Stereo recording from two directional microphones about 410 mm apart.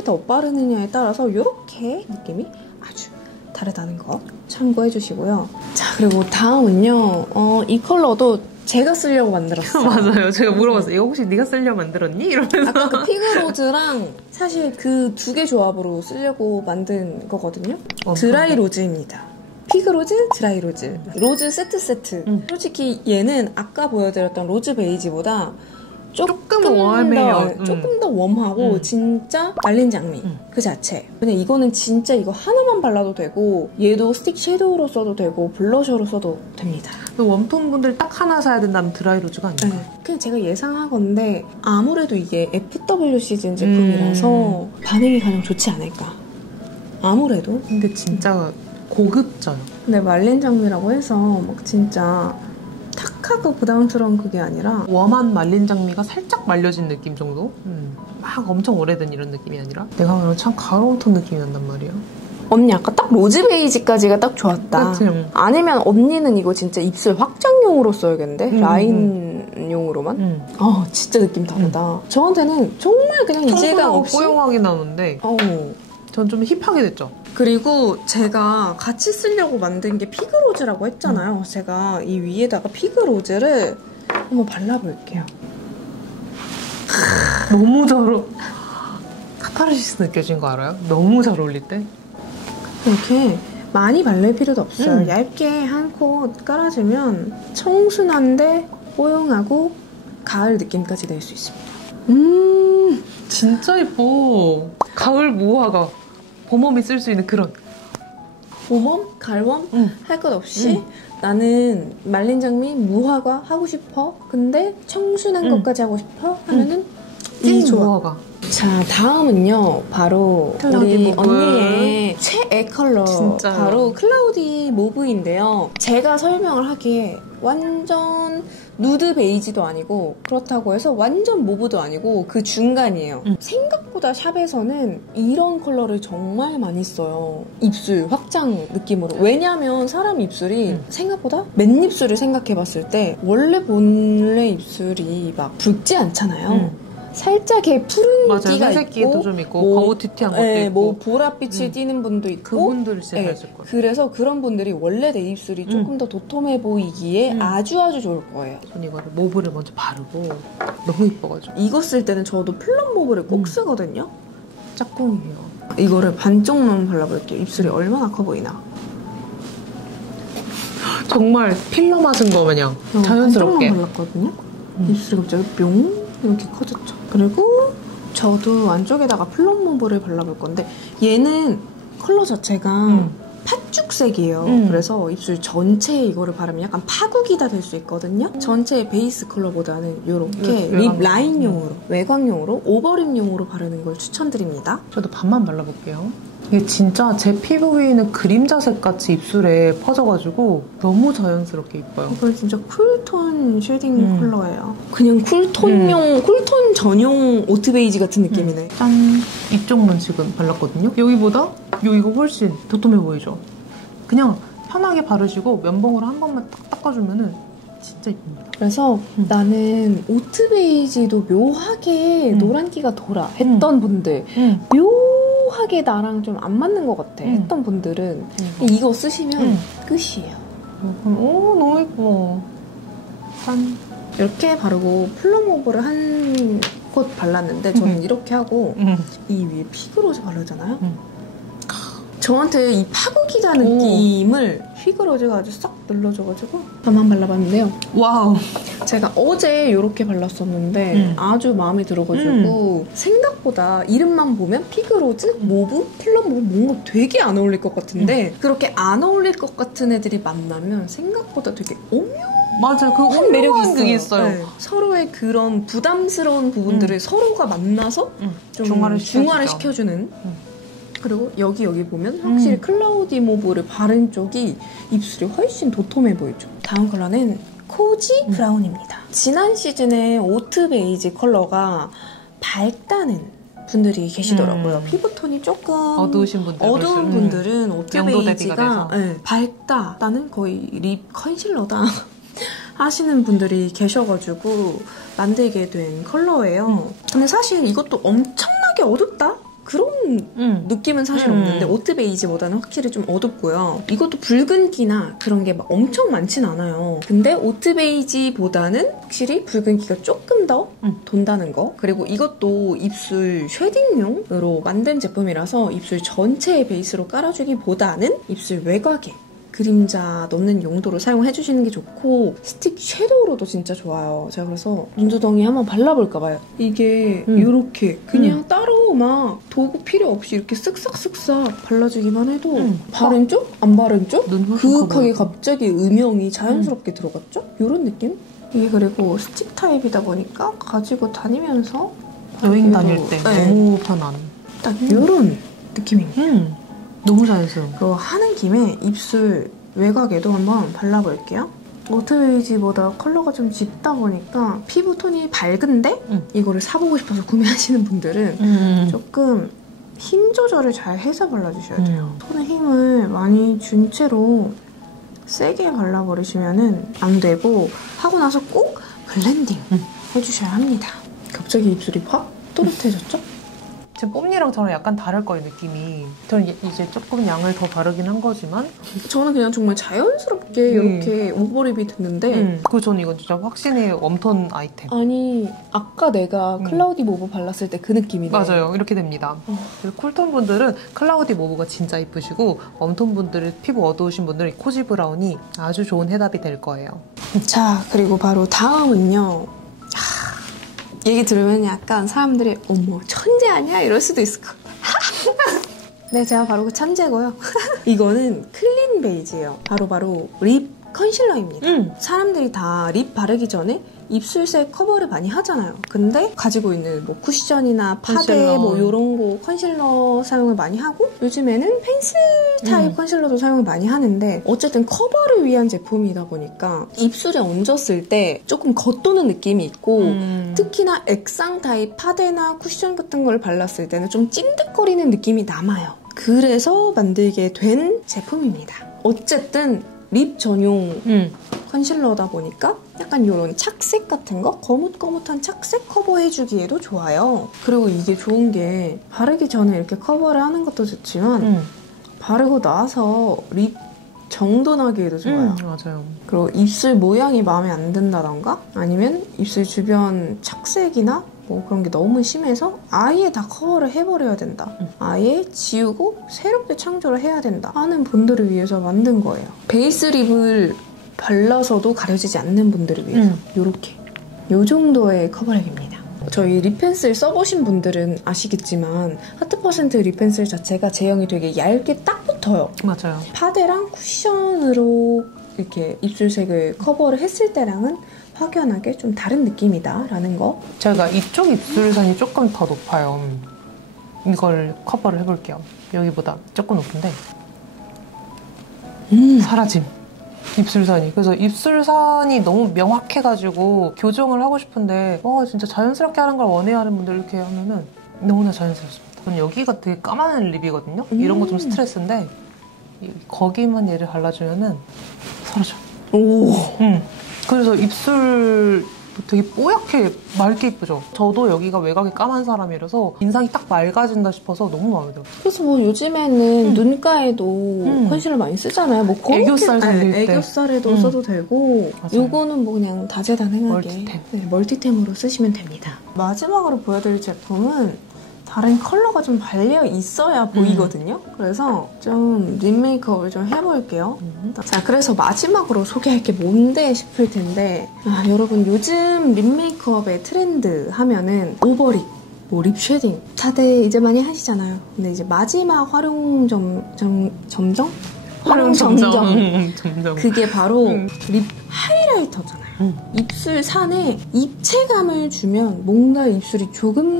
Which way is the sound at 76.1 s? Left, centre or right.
Right.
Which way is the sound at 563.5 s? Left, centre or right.
Left.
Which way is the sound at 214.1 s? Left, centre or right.
Right.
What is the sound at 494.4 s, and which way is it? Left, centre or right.
Speech, right.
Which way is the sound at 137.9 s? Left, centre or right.
Centre.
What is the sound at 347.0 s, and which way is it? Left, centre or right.
A woman's voice, right.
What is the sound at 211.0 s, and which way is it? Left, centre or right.
A woman's voice, right.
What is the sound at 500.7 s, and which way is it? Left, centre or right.
A woman's voice, right.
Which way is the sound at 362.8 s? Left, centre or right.
Left.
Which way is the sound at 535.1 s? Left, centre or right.
Left.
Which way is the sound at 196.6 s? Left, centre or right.
Right.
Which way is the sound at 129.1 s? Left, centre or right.
Left.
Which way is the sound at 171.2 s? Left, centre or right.
Right.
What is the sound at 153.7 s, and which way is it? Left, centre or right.
Speech, left.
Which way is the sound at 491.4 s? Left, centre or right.
Right.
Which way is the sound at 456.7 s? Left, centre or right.
Left.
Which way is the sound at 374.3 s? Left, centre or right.
Right.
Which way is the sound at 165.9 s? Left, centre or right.
Left.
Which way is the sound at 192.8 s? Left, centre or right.
Left.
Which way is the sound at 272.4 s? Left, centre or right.
Left.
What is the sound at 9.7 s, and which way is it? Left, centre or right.
A woman's voice, right.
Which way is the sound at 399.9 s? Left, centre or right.
Left.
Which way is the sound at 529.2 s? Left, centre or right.
Right.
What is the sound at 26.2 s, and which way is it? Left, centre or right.
Speech, right.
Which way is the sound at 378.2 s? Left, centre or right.
Right.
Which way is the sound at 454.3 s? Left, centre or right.
Left.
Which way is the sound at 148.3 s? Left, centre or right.
Right.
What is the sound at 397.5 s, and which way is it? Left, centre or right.
A woman's voice, left.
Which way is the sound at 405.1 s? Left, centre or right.
Right.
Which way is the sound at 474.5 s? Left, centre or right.
Left.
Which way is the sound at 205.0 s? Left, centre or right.
Left.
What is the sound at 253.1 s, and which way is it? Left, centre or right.
Speech, left.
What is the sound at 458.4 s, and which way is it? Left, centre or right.
A woman's voice, left.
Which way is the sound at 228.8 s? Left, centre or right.
Left.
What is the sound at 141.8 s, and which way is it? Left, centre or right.
A child's voice, left.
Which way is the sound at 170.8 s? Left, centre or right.
Right.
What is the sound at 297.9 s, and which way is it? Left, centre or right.
A woman's voice, left.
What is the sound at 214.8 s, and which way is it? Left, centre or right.
Speech, right.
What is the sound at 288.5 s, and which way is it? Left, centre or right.
A woman's voice, left.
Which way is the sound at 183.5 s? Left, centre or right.
Left.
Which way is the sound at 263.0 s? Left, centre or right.
Left.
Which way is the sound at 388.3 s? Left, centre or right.
Right.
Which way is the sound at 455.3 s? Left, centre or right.
Right.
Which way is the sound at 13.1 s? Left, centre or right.
Centre.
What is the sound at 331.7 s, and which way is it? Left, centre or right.
Speech, left.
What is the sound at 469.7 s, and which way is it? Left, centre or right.
A woman's voice, left.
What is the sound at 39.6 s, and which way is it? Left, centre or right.
Speech, left.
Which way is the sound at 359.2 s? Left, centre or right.
Left.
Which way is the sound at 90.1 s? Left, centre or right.
Right.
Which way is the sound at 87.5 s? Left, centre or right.
Right.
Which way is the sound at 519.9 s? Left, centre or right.
Right.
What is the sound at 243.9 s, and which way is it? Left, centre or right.
Speech, left.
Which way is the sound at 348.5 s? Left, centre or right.
Left.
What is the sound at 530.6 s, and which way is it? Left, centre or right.
Speech, left.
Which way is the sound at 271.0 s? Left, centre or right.
Left.